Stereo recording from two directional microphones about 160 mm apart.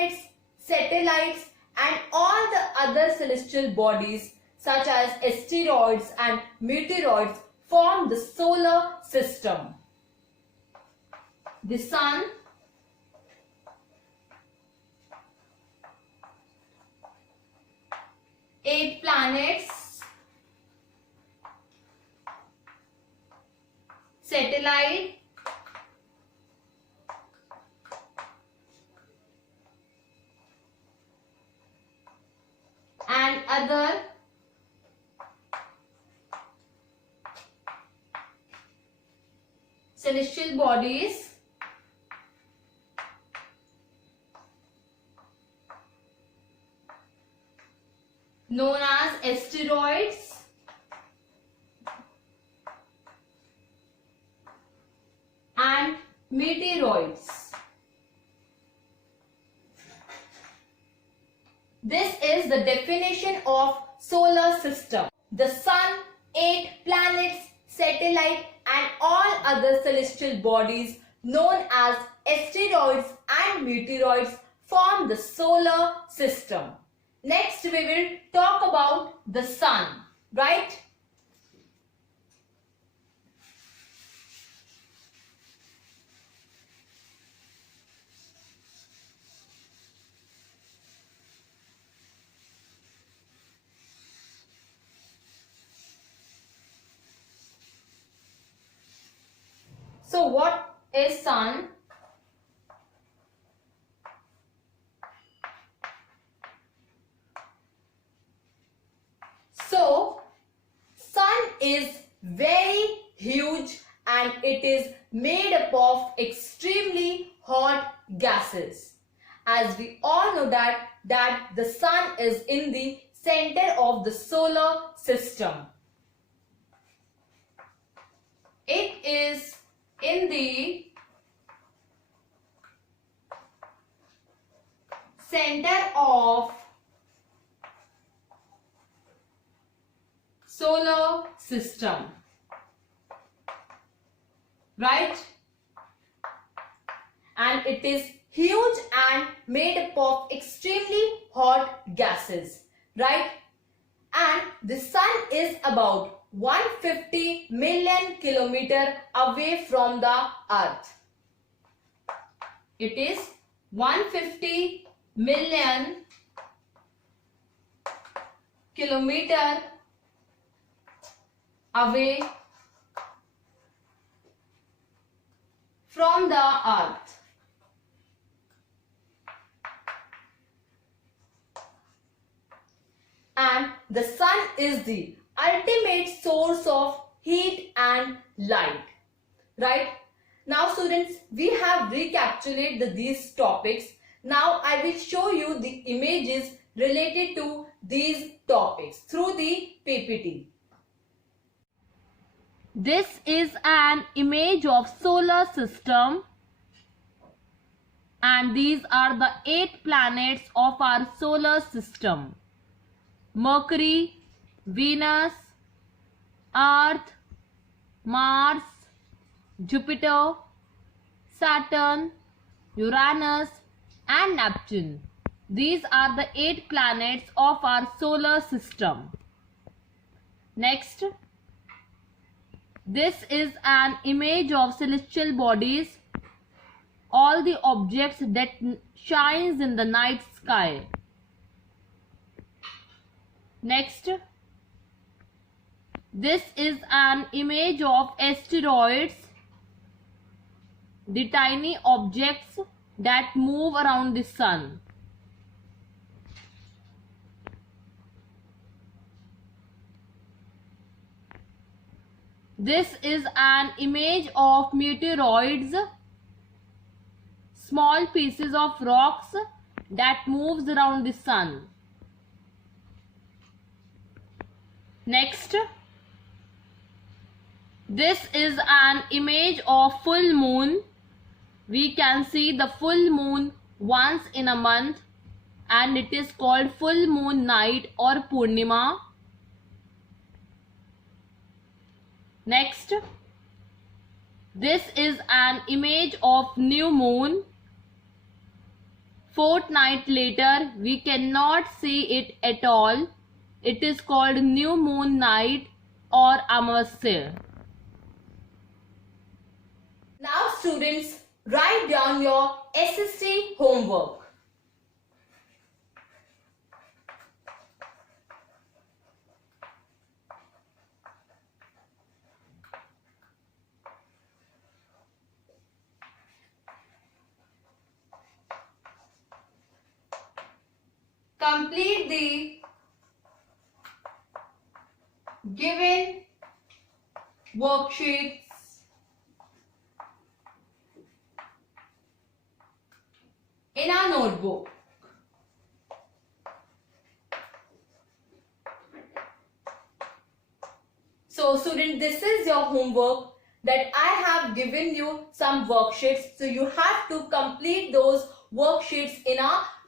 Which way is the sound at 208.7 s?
Centre (ahead or behind).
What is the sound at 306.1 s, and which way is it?
A woman's voice, 10° right (ahead or behind).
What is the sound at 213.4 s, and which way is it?
A woman's voice, centre (ahead or behind).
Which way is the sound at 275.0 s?
5° right (ahead or behind).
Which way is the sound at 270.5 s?
10° right (ahead or behind).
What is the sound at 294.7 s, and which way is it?
A woman's voice, 5° right (ahead or behind).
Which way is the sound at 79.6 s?
5° right (ahead or behind).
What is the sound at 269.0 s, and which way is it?
A woman's voice, 5° right (ahead or behind).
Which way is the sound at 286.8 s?
10° right (ahead or behind).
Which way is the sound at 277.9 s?
5° right (ahead or behind).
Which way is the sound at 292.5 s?
10° right (ahead or behind).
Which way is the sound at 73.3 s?
20° right (ahead or behind).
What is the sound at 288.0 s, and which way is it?
A woman's voice, 10° right (ahead or behind).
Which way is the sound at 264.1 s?
5° right (ahead or behind).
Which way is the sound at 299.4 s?
5° right (ahead or behind).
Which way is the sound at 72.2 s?
20° right (ahead or behind).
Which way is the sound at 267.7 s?
10° right (ahead or behind).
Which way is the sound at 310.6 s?
15° right (ahead or behind).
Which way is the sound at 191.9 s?
20° right (ahead or behind).